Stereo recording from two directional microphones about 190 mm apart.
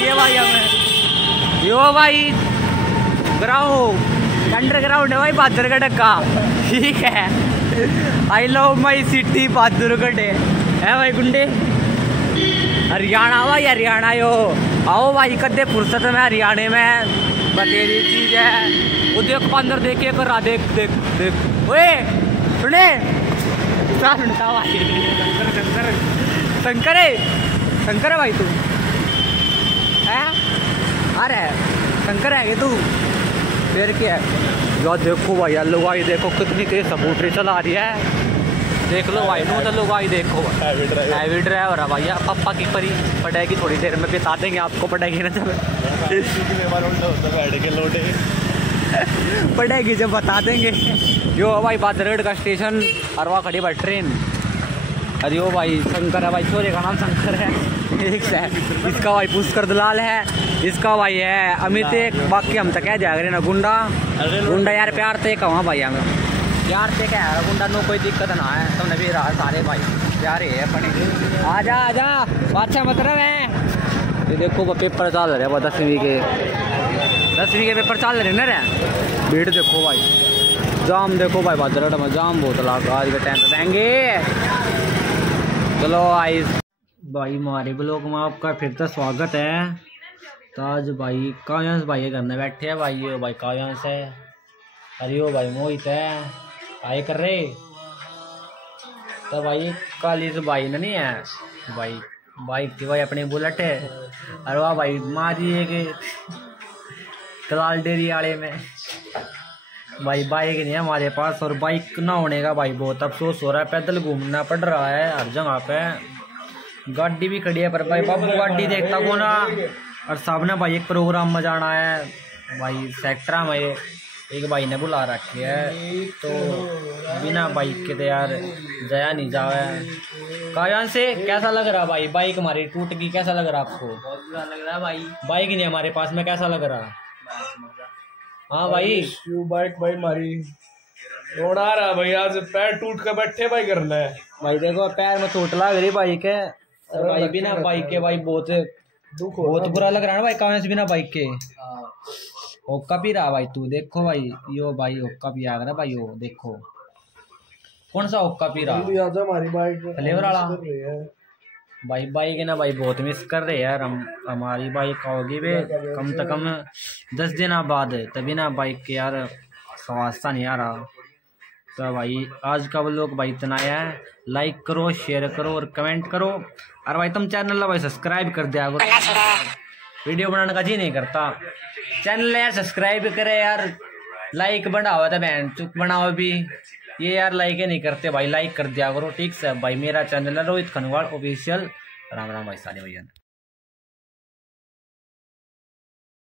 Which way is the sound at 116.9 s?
Centre (ahead or behind).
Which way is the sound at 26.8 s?
5° right (ahead or behind).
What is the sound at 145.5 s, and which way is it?
Speech, 5° right (ahead or behind).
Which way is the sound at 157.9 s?
55° left (ahead or behind).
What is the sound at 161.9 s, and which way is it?
Speech, 55° left (ahead or behind).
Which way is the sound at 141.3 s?
Centre (ahead or behind).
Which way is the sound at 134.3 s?
Centre (ahead or behind).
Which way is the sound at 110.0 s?
10° left (ahead or behind).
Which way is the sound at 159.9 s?
55° left (ahead or behind).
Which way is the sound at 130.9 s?
5° left (ahead or behind).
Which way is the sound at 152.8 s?
50° left (ahead or behind).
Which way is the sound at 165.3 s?
10° left (ahead or behind).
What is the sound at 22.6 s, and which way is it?
Vehicle, 15° right (ahead or behind).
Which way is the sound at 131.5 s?
30° left (ahead or behind).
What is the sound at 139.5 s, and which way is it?
A man's voice, centre (ahead or behind).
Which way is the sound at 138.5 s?
40° left (ahead or behind).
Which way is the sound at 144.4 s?
30° left (ahead or behind).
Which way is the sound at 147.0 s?
45° left (ahead or behind).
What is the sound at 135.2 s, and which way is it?
A man's voice, 35° left (ahead or behind).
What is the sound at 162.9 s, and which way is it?
A man's voice, 10° left (ahead or behind).